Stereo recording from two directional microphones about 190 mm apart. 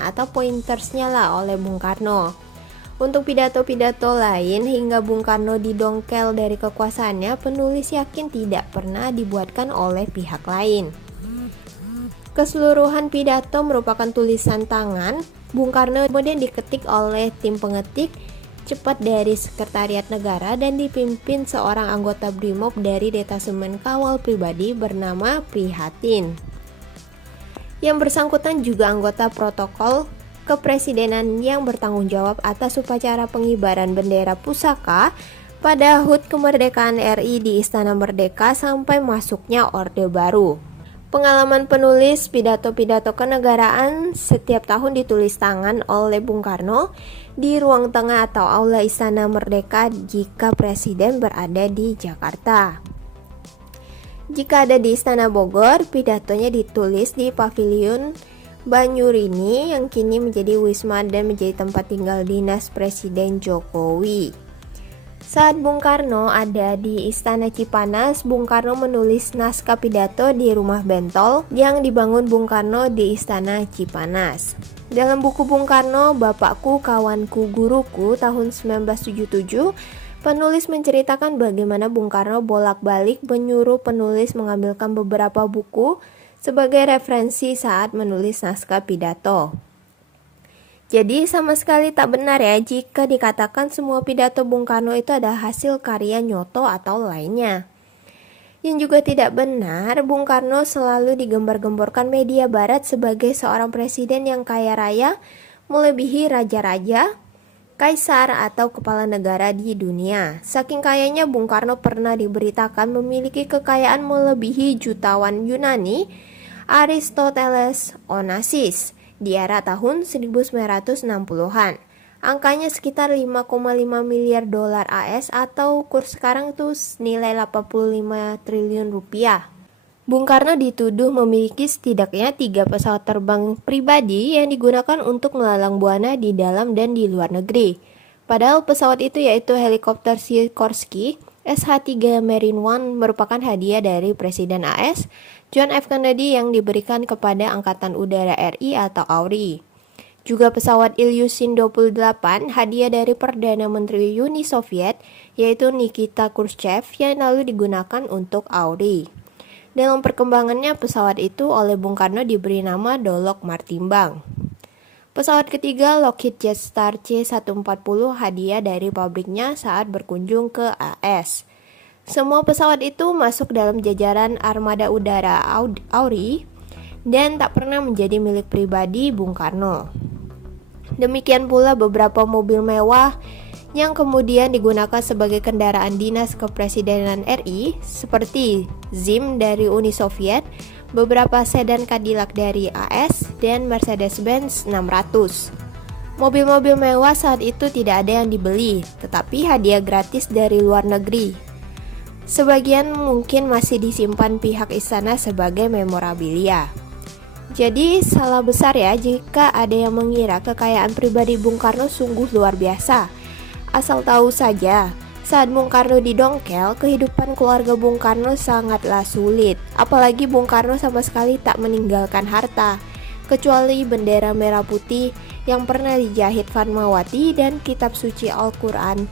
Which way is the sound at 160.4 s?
45° right (ahead or behind).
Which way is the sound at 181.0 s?
50° right (ahead or behind).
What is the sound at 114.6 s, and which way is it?
A woman's voice, 40° right (ahead or behind).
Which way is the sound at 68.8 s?
35° right (ahead or behind).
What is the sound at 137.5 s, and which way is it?
Speech, 45° right (ahead or behind).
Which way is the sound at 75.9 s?
40° right (ahead or behind).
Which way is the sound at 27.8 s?
30° right (ahead or behind).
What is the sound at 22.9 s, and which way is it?
A woman's voice, 35° right (ahead or behind).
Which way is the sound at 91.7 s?
50° right (ahead or behind).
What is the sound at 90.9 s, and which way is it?
A woman's voice, 45° right (ahead or behind).